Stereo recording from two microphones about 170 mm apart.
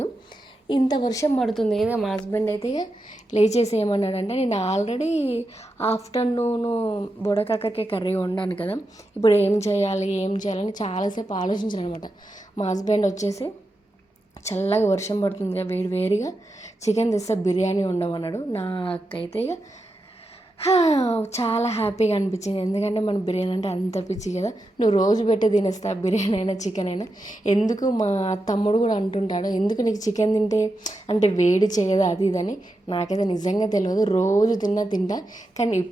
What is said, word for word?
ఇంత వర్షం పడుతుంది కదా, మా హస్బెండ్ అయితే లేచేసి ఏమన్నాడంటే, నేను ఆల్రెడీ ఆఫ్టర్నూను బుడకాకరకాయ కర్రీ వండాను కదా, ఇప్పుడు ఏం చేయాలి ఏం చేయాలని చాలాసేపు ఆలోచించాను అనమాట. మా హస్బెండ్ వచ్చేసి చల్లగా వర్షం పడుతుంది కదా, వేడి వేడిగా చికెన్ తెస్తే బిర్యానీ వండమన్నాడు. నాకైతే ఇక చాలా హ్యాపీగా అనిపించింది, ఎందుకంటే మన బిర్యానీ అంటే అంత పిచ్చి కదా, నువ్వు రోజు పెట్టి తినేస్తా బిర్యానీ అయినా చికెన్ అయినా. ఎందుకు మా తమ్ముడు కూడా అంటుంటాడు, ఎందుకు నీకు చికెన్ తింటే అంటే వేడి చేయదా అది ఇదని. నాకైతే నిజంగా తెలియదు, రోజు తిన్నా తింటా, కానీ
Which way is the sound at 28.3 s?
25° left (ahead or behind).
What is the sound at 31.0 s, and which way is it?
Speech, 40° left (ahead or behind).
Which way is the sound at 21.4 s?
35° left (ahead or behind).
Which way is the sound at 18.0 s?
25° left (ahead or behind).